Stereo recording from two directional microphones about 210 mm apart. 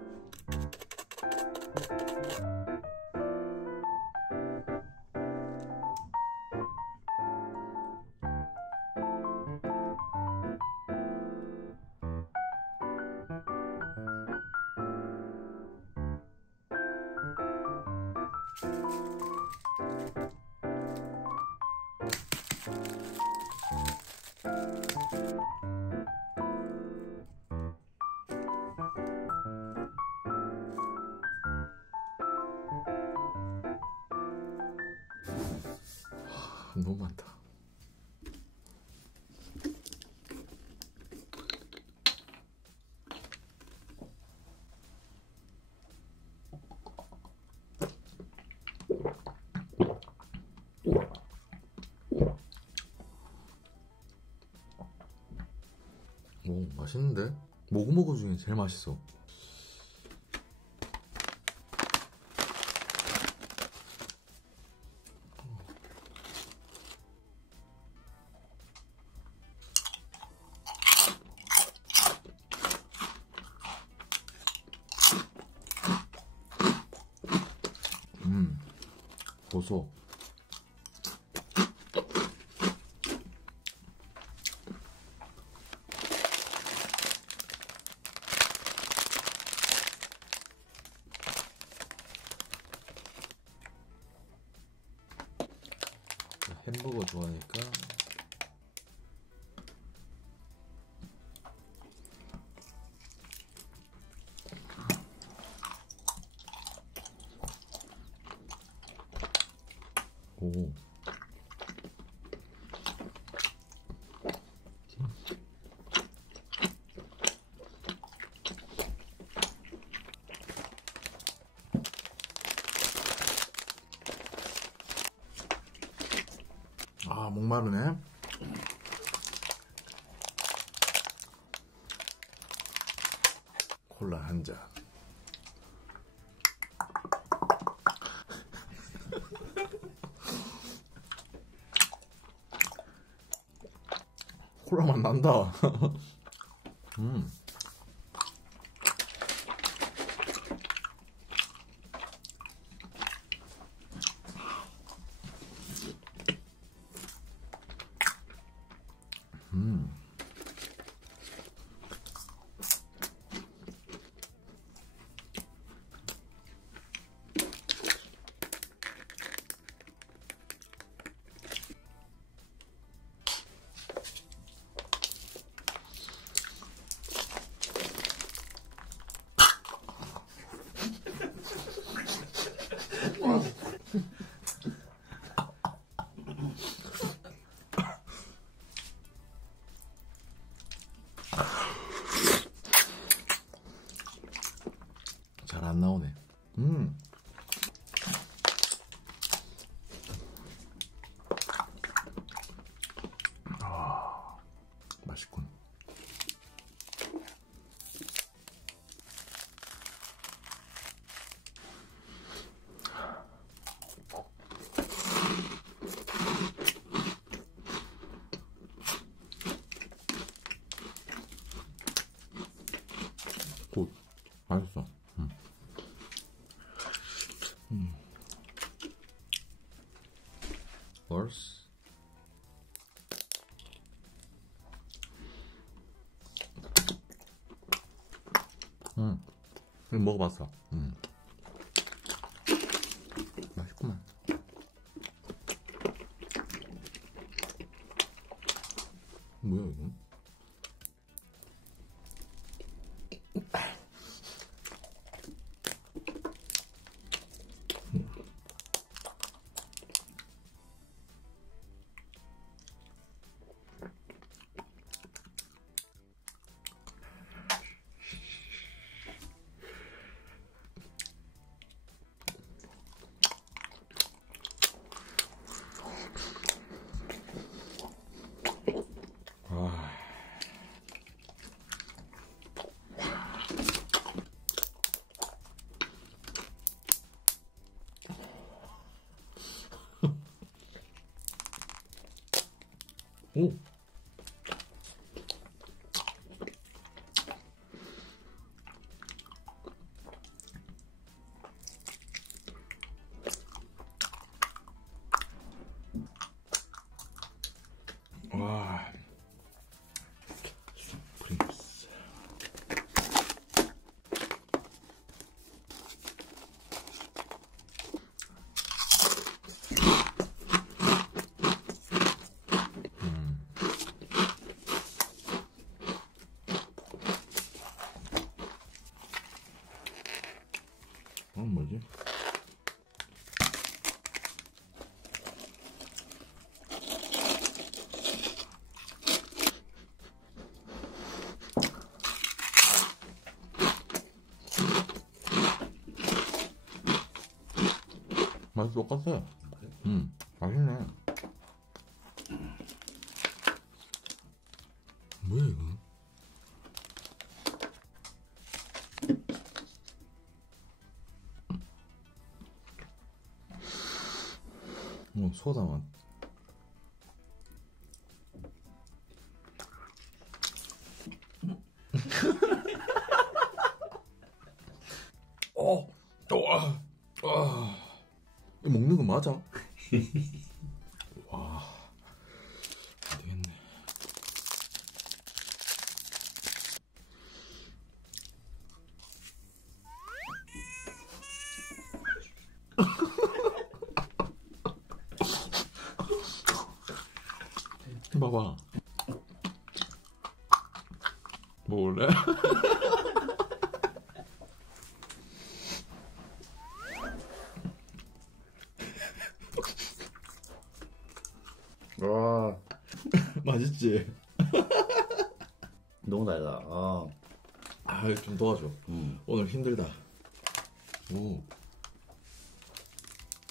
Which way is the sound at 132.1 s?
45° left (ahead or behind).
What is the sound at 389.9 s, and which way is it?
Cat, centre (ahead or behind).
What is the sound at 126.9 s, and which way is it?
Camera, 25° left (ahead or behind).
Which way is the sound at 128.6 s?
45° left (ahead or behind).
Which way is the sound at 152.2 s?
25° left (ahead or behind).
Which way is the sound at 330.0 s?
10° left (ahead or behind).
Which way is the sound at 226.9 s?
25° left (ahead or behind).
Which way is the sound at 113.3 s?
15° left (ahead or behind).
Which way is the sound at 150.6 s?
25° left (ahead or behind).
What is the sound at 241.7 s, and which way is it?
Crumpling, 20° left (ahead or behind).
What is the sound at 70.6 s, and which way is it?
Crunch, 20° left (ahead or behind).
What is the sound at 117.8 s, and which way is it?
Bathtub, 20° left (ahead or behind).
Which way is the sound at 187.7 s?
15° left (ahead or behind).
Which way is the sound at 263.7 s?
10° left (ahead or behind).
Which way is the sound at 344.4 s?
20° left (ahead or behind).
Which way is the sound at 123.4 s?
5° left (ahead or behind).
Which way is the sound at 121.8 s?
30° left (ahead or behind).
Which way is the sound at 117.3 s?
20° left (ahead or behind).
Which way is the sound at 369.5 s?
15° left (ahead or behind).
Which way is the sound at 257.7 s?
25° left (ahead or behind).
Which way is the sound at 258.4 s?
Centre (ahead or behind).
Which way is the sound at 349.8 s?
20° left (ahead or behind).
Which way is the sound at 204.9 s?
20° left (ahead or behind).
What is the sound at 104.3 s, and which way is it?
Chewing, 15° left (ahead or behind).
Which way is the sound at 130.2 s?
30° left (ahead or behind).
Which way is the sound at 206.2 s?
30° left (ahead or behind).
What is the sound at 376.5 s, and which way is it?
Music, 20° left (ahead or behind).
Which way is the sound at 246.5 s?
40° left (ahead or behind).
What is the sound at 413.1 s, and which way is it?
Chuckle, 45° left (ahead or behind).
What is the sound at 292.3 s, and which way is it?
Crumpling, 10° left (ahead or behind).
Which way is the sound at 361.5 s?
30° left (ahead or behind).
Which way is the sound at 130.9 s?
45° left (ahead or behind).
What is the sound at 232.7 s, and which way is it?
Crumpling, 5° left (ahead or behind).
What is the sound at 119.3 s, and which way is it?
Biting, 30° left (ahead or behind).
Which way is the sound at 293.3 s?
25° left (ahead or behind).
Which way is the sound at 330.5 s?
30° left (ahead or behind).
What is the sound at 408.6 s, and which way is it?
Gasp, 40° left (ahead or behind).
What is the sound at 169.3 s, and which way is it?
Crumpling, 10° left (ahead or behind).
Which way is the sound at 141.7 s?
15° left (ahead or behind).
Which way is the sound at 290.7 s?
30° left (ahead or behind).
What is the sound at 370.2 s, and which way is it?
Biting, 10° left (ahead or behind).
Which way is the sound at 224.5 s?
25° left (ahead or behind).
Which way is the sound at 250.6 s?
20° left (ahead or behind).